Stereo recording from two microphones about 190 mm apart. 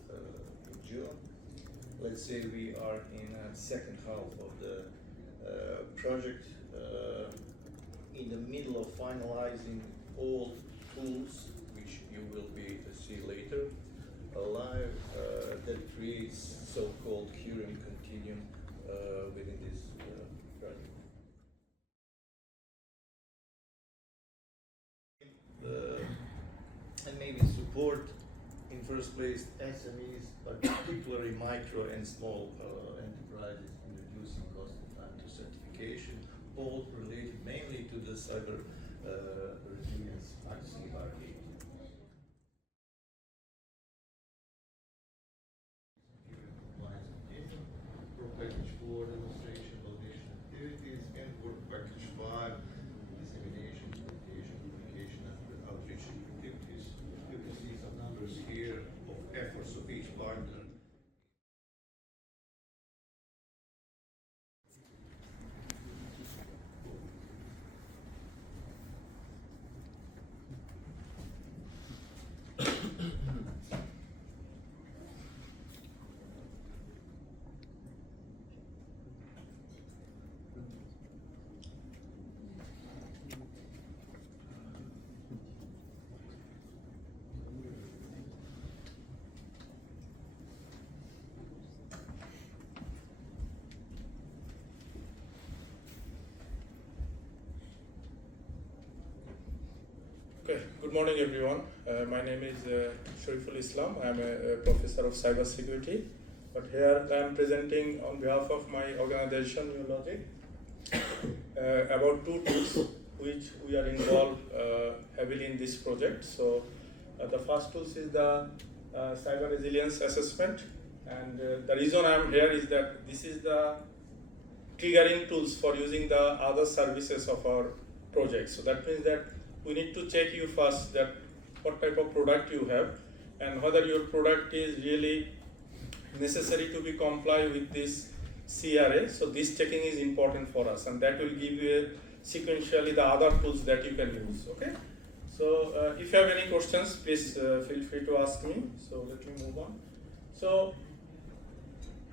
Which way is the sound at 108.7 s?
45° right (ahead or behind).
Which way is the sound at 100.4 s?
40° right (ahead or behind).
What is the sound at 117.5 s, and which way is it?
A man's voice, 45° right (ahead or behind).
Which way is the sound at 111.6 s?
45° right (ahead or behind).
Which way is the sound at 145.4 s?
40° right (ahead or behind).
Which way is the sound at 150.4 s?
45° right (ahead or behind).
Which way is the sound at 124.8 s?
40° right (ahead or behind).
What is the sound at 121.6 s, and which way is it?
Speech, 40° right (ahead or behind).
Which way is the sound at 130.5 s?
45° right (ahead or behind).